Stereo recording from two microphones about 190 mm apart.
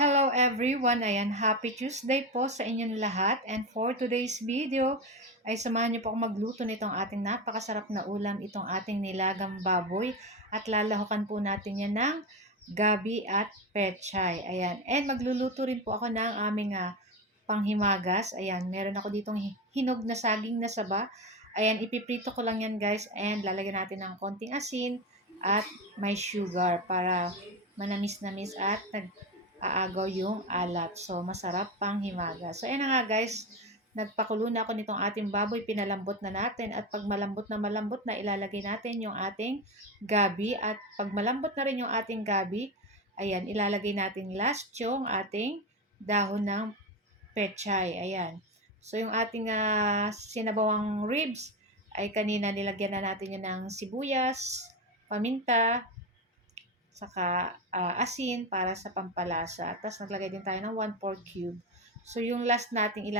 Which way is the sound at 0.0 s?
35° right (ahead or behind).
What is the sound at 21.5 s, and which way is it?
Speech, 35° right (ahead or behind).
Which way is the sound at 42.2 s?
35° right (ahead or behind).